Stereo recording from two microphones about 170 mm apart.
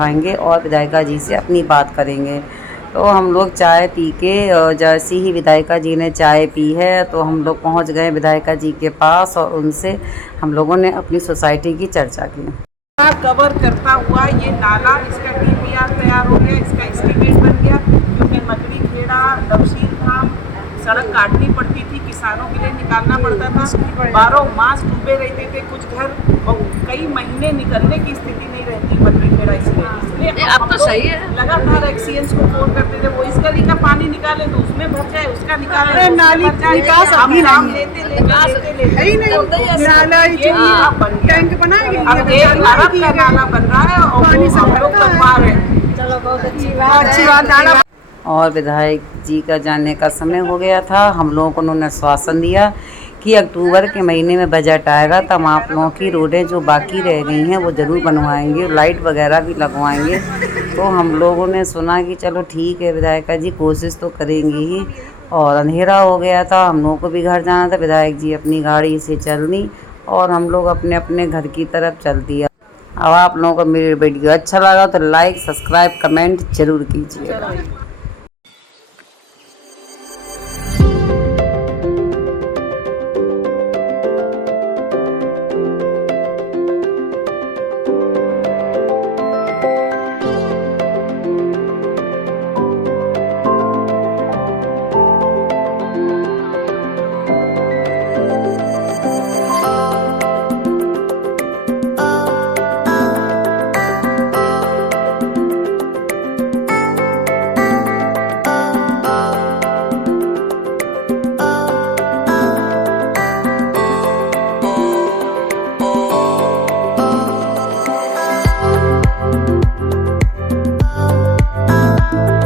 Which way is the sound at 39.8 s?
65° right (ahead or behind).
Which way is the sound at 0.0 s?
10° left (ahead or behind).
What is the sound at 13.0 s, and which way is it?
Speech, 35° right (ahead or behind).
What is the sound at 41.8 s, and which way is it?
A man's voice, centre (ahead or behind).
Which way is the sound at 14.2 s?
Centre (ahead or behind).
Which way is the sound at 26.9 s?
10° left (ahead or behind).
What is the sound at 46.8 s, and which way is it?
A woman's voice, 35° right (ahead or behind).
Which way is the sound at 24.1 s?
10° right (ahead or behind).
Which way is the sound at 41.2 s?
65° right (ahead or behind).